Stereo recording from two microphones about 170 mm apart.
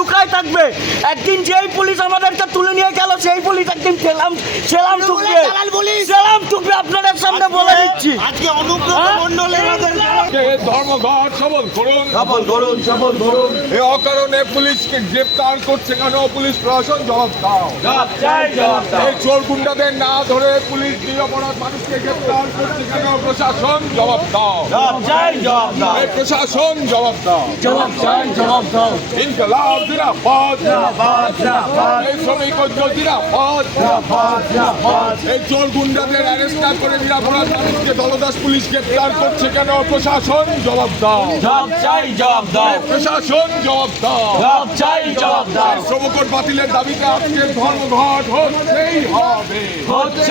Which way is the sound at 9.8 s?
45° right (ahead or behind).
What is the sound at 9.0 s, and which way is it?
A man's voice, 25° right (ahead or behind).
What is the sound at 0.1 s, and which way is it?
A man's voice, 25° right (ahead or behind).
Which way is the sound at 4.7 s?
30° right (ahead or behind).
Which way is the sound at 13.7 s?
30° right (ahead or behind).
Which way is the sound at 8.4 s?
40° right (ahead or behind).